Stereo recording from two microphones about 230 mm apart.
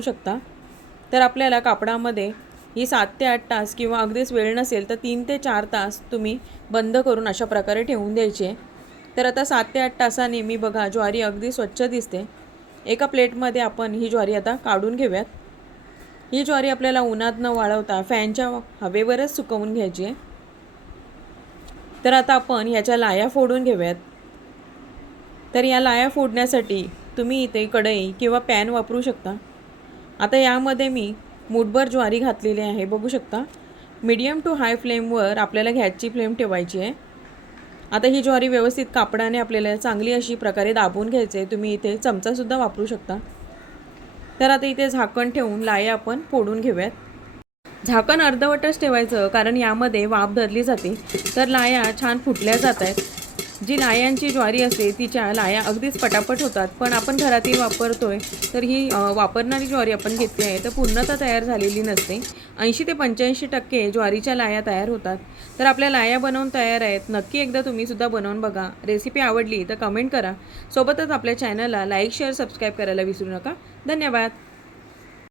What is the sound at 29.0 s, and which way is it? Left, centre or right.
A woman's voice, centre.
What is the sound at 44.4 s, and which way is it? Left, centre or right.
A woman's voice, centre.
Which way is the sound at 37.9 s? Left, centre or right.
Centre.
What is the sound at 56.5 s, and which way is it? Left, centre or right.
A woman's voice, centre.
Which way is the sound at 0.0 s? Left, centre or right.
Centre.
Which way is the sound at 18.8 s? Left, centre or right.
Centre.